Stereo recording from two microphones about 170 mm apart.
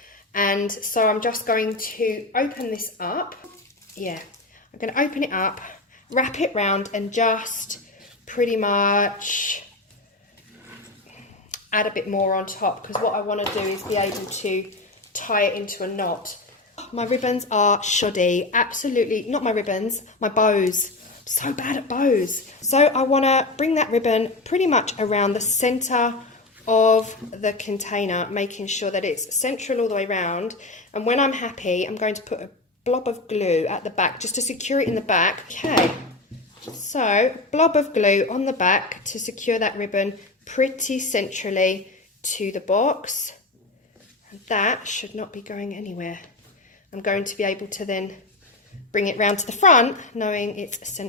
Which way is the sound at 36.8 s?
45° left (ahead or behind).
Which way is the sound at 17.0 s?
40° left (ahead or behind).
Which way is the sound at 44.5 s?
45° left (ahead or behind).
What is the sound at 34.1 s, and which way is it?
A woman's voice, 45° left (ahead or behind).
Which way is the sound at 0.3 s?
50° left (ahead or behind).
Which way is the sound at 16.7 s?
40° left (ahead or behind).